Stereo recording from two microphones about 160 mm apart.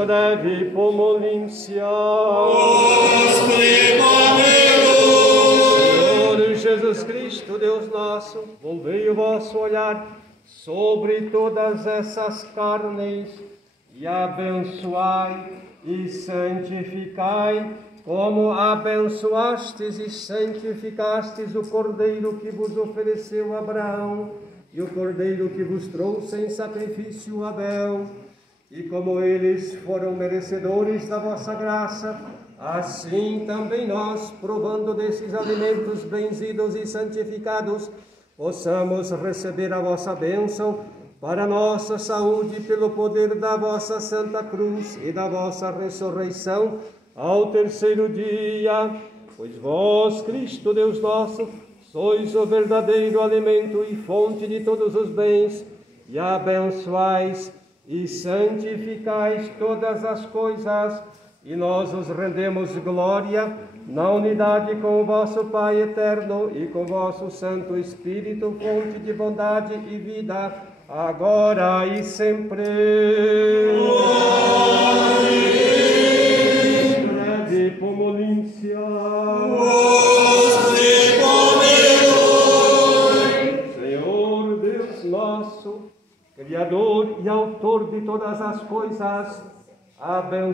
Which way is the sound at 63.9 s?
Centre (ahead or behind).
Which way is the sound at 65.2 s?
30° right (ahead or behind).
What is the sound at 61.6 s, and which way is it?
A man's voice, 30° right (ahead or behind).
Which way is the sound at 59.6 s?
5° right (ahead or behind).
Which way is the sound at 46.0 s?
25° right (ahead or behind).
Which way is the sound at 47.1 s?
35° right (ahead or behind).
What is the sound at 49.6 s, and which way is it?
A man's voice, 5° right (ahead or behind).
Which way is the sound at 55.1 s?
40° right (ahead or behind).